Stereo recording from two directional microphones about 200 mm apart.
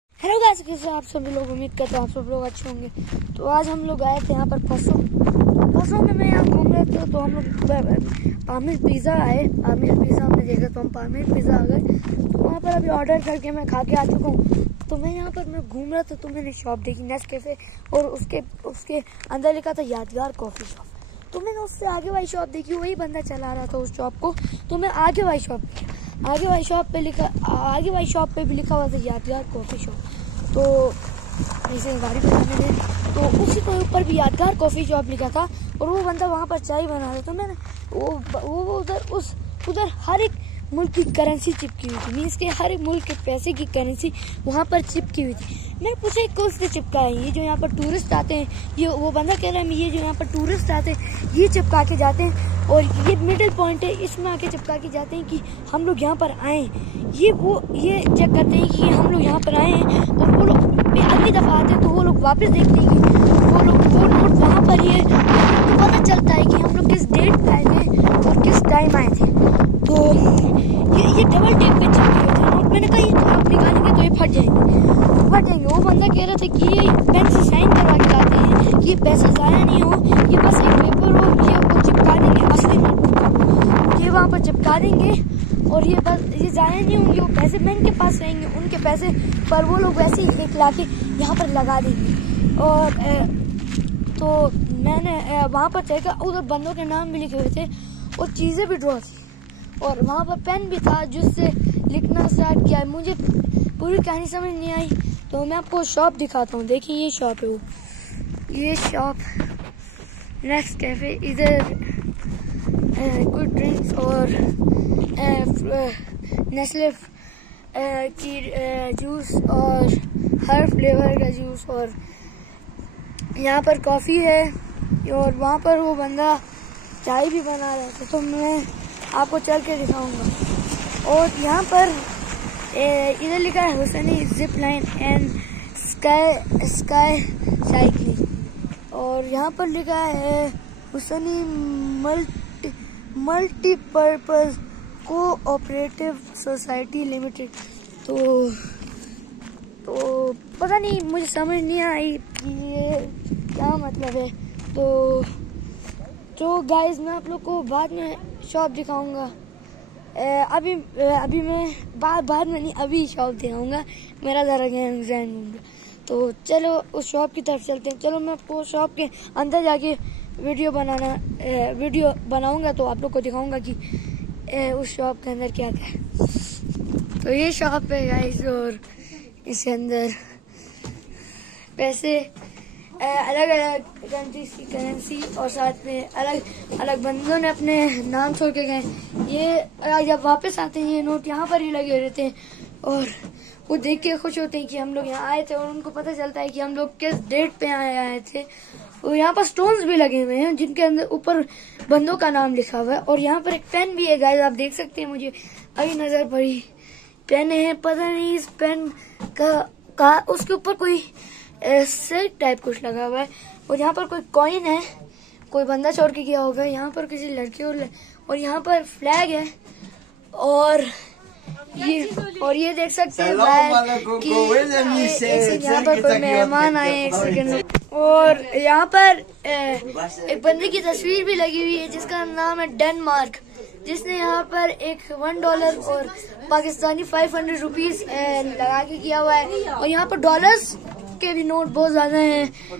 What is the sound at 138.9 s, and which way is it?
Speech, 25° left (ahead or behind).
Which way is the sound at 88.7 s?
20° left (ahead or behind).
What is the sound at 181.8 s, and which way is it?
A woman's voice, 5° left (ahead or behind).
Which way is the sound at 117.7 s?
10° left (ahead or behind).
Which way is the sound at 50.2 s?
15° left (ahead or behind).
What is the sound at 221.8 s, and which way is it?
A woman's voice, centre (ahead or behind).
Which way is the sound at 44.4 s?
20° left (ahead or behind).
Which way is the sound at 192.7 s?
10° left (ahead or behind).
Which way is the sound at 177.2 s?
5° left (ahead or behind).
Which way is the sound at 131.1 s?
15° left (ahead or behind).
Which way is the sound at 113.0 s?
10° left (ahead or behind).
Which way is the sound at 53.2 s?
35° left (ahead or behind).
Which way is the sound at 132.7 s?
10° left (ahead or behind).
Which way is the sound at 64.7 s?
30° left (ahead or behind).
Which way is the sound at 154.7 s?
25° left (ahead or behind).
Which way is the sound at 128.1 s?
15° left (ahead or behind).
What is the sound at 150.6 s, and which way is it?
Speech, 10° left (ahead or behind).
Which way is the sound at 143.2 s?
20° left (ahead or behind).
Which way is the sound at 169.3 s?
15° left (ahead or behind).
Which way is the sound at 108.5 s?
15° left (ahead or behind).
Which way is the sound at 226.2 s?
Centre (ahead or behind).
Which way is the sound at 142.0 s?
25° left (ahead or behind).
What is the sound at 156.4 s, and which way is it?
A woman's voice, 25° left (ahead or behind).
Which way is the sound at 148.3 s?
45° left (ahead or behind).